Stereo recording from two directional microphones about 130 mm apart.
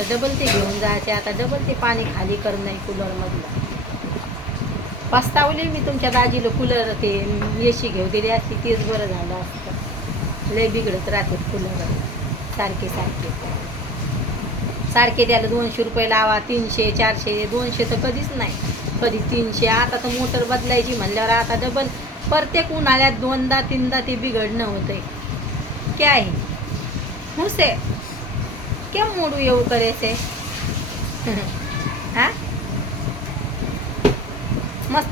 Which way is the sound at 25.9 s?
20° right (ahead or behind).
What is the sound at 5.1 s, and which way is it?
A woman's voice, 20° right (ahead or behind).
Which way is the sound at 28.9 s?
15° right (ahead or behind).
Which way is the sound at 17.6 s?
25° right (ahead or behind).